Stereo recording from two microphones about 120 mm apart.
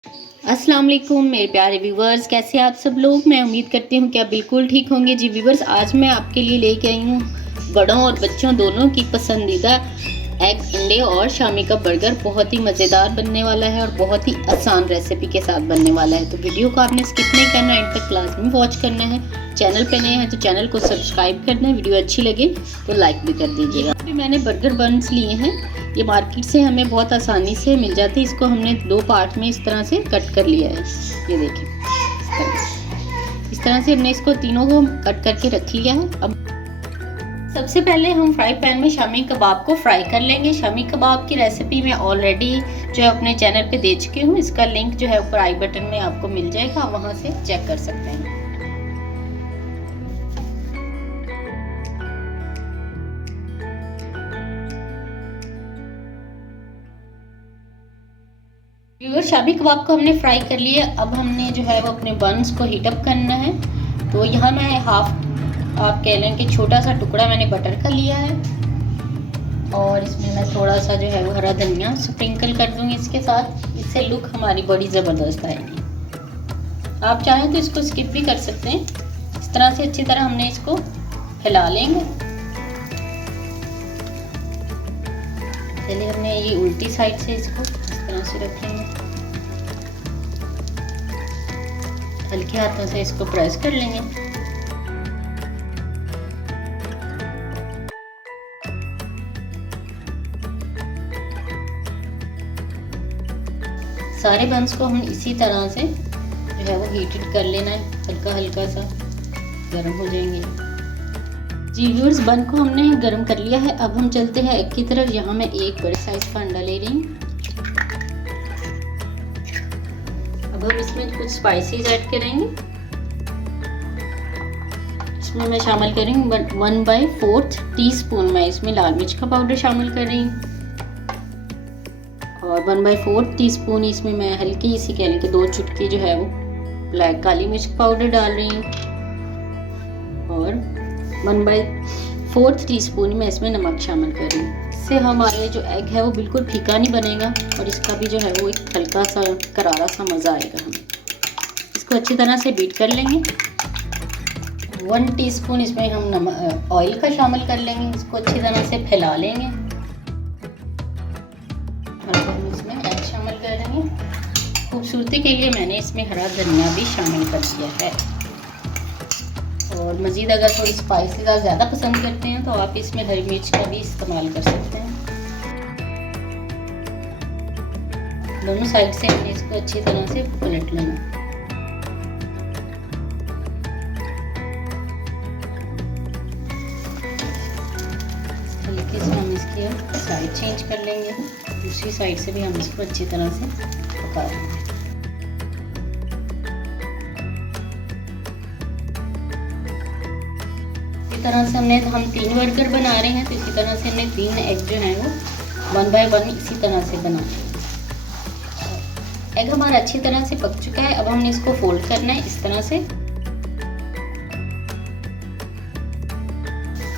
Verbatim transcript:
अस्सलाम वालेकुम मेरे प्यारे व्यूवर्स, कैसे आप सब लोग। मैं उम्मीद करती हूँ कि आप बिल्कुल ठीक होंगे। जी व्यूवर्स, आज मैं आपके लिए लेके आई हूँ बड़ों और बच्चों दोनों की पसंदीदा एग अंडे और शामी का बर्गर। बहुत ही मज़ेदार बनने वाला है और बहुत ही आसान रेसिपी के साथ बनने वाला है। तो वीडियो को आपने स्किप नहीं करना, एंड तक क्लास में वॉच करना है। चैनल पे नए हैं तो चैनल को सब्सक्राइब कर दें, वीडियो अच्छी लगे तो लाइक भी कर दीजिएगा। अभी मैंने बर्गर बन्स लिए हैं, ये मार्केट से हमें बहुत आसानी से मिल जाते हैं। इसको हमने दो पार्ट में इस तरह से कट कर लिया है। ये देखिए, इस तरह इस तरह से हमने इसको तीनों को कट करके रख लिया है। अब सबसे पहले हम फ्राई पैन में शामी कबाब को फ्राई कर लेंगे। शामी कबाब की रेसिपी मैं ऑलरेडी जो है अपने चैनल पे दे चुकी हूँ। इसका लिंक जो है ऊपर आई बटन में आपको मिल जाएगा, आप वहाँ से चेक कर सकते हैं। व्यूअर, शामी कबाब को हमने फ्राई कर लिया। अब हमने जो है वो अपने बन्स को हीट अप करना है। तो यहाँ मैं हाफ, आप कह लें कि छोटा सा टुकड़ा मैंने बटर का लिया है, और इसमें मैं थोड़ा सा जो है वो हरा धनिया स्प्रिंकल कर दूँगी इसके साथ। इससे लुक हमारी बड़ी ज़बरदस्त आएगी। आप चाहें तो इसको स्किप भी कर सकते हैं। इस तरह से अच्छी तरह हमने इसको हिला लेंगे। चलिए, हमने ये उल्टी साइड से इसको इस तरह से रखेंगे, हल्के हाथों से इसको प्रेस कर लेंगे। सारे बन्स को हम इसी तरह से जो है वो हीटेड कर लेना है, हल्का हल्का सा गर्म हो जाएंगे। जी व्यूअर्स, बन को हमने गर्म कर लिया है। अब हम चलते हैं एग की तरफ। यहाँ मैं एक बड़े साइज का अंडा ले रही हूँ। अब हम इसमें कुछ स्पाइसेस ऐड करेंगे। इसमें मैं शामिल करेंगे one by fourth tea spoon मैं इसमें लाल मिर्च का पाउडर शामिल कर रही हूँ, और one by fourth tea spoon इसमें मैं हल्की सी कह लें कि दो चुटकी जो है वो ब्लैक काली मिर्च पाउडर डाल रही हूँ, और one by fourth tea spoon में इसमें नमक शामिल कर रही हूँ। इससे हमारे जो एग है वो बिल्कुल फीका नहीं बनेगा, और इसका भी जो है वो एक हल्का सा करारा सा मज़ा आएगा हमें। इसको अच्छी तरह से बीट कर लेंगे। वन टीस्पून इसमें हम नमक ऑयल का शामिल कर लेंगे। इसको अच्छी तरह से फैला लेंगे। अब हम इसमें एग शामिल कर देंगे। खूबसूरती के लिए मैंने इसमें हरा धनिया भी शामिल कर दिया है, और मज़ीद अगर थोड़ी स्पाइसी ज़्यादा पसंद करते हैं तो आप इसमें हरी मिर्च का भी इस्तेमाल कर सकते हैं। दोनों साइड से हमने इसको अच्छी तरह से पलट लेना। हल्के से हम इसकी साइड चेंज कर लेंगे। दूसरी साइड से भी हम इसको अच्छी तरह से पका लेंगे। इसी तरह से हमने हम तीन बर्गर बना रहे हैं, तो इसी तरह से हमने तीन एग जो हैं वो वन बाय वन इसी तरह से बना लेंगे। एग हमारा अच्छी तरह से पक चुका है। अब हमने इसको फोल्ड करना है इस तरह से।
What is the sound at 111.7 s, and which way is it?
Speech, 60° right (ahead or behind).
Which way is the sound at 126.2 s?
60° right (ahead or behind).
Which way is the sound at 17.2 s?
Centre (ahead or behind).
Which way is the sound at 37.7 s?
90° left.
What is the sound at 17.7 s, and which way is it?
A woman's voice, 90° right.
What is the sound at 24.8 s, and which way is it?
A woman's voice, 90° right.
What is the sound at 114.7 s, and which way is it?
A woman's voice, 70° right (ahead or behind).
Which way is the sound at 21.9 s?
80° right.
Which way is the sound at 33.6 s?
90° right.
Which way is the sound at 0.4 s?
90° right.